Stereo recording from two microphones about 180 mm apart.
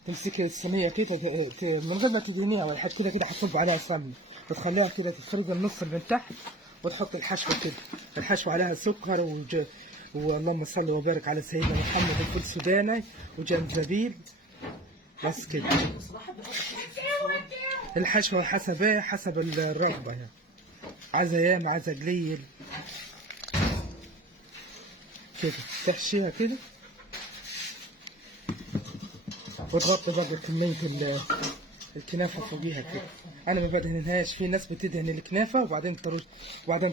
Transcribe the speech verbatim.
تمسكي الصينيه كده من غير ما تدهنيها ولا حاجه، كده كده هتصب عليها سمنه وتخليها كده تفرد النص من تحت وتحط الحشوه كده. الحشوه عليها سكر وج... واللهم صل وبارك على سيدنا محمد وفول سوداني وجنزبيل بس كده. الحشوه حسب ايه؟ حسب الرغبه يعني، عايزه ياما عايزه قليل كده. تحشيها كده وتغطي بقى كمية الكنافة فوقيها كده. أنا ما بدهنهاش، في ناس بتدهن الكنافة وبعدين ترش وبعدين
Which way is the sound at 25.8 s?
45° right (ahead or behind).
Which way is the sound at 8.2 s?
45° right (ahead or behind).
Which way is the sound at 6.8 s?
30° right (ahead or behind).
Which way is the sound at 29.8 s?
35° right (ahead or behind).